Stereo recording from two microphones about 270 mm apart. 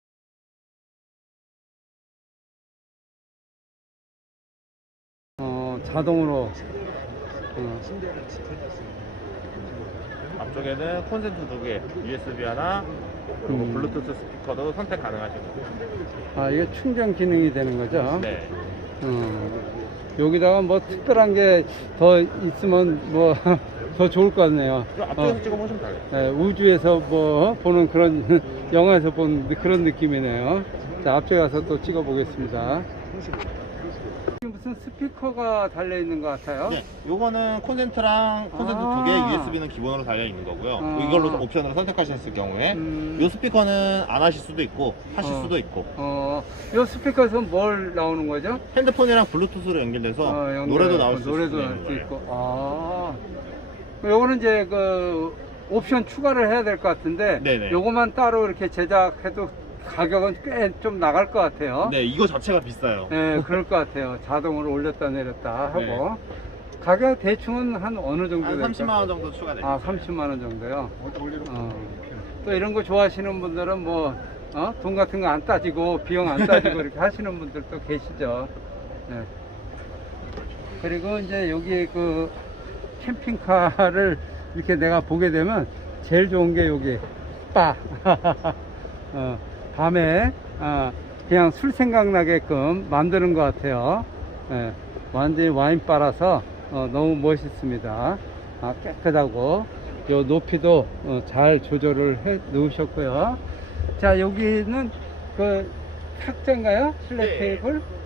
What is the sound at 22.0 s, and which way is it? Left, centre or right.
Speech, centre.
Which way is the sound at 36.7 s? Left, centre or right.
Right.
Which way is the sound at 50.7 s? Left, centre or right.
Right.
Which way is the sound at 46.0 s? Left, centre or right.
Centre.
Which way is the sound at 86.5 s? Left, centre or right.
Centre.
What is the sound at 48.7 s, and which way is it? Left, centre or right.
Speech, right.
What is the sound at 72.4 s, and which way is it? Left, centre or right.
Speech, centre.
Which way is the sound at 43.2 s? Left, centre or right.
Right.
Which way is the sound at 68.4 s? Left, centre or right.
Right.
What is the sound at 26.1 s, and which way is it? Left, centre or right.
Speech, centre.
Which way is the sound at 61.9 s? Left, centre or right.
Right.